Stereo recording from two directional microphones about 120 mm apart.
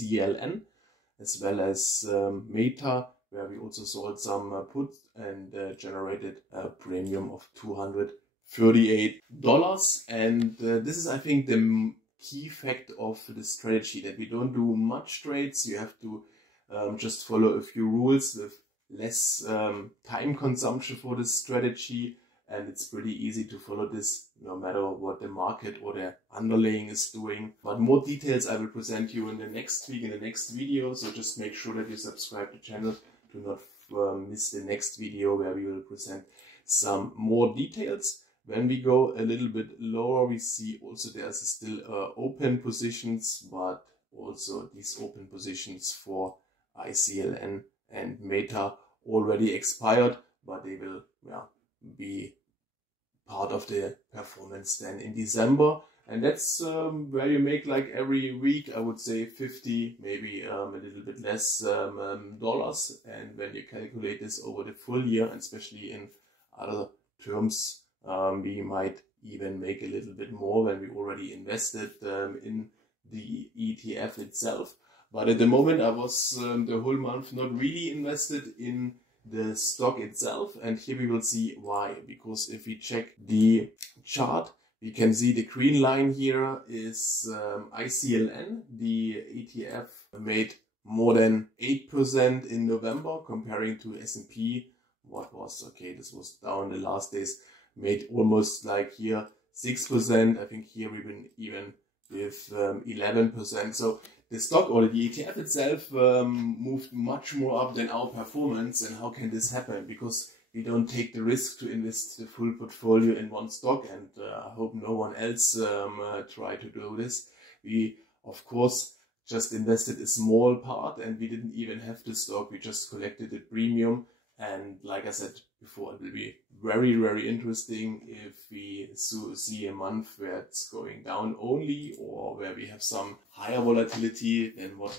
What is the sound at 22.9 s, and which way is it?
Speech, 30° left (ahead or behind).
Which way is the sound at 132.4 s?
40° left (ahead or behind).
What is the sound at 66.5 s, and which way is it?
Throat clearing, 30° left (ahead or behind).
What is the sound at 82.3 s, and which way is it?
Speech, 30° left (ahead or behind).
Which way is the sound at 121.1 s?
35° left (ahead or behind).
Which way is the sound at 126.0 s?
45° left (ahead or behind).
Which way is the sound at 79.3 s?
25° left (ahead or behind).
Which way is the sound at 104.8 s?
50° left (ahead or behind).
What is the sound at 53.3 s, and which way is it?
Speech, 25° left (ahead or behind).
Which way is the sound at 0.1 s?
30° left (ahead or behind).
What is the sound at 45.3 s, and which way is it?
Speech, 30° left (ahead or behind).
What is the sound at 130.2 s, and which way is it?
Speech, 35° left (ahead or behind).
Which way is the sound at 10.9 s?
30° left (ahead or behind).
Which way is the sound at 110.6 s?
30° left (ahead or behind).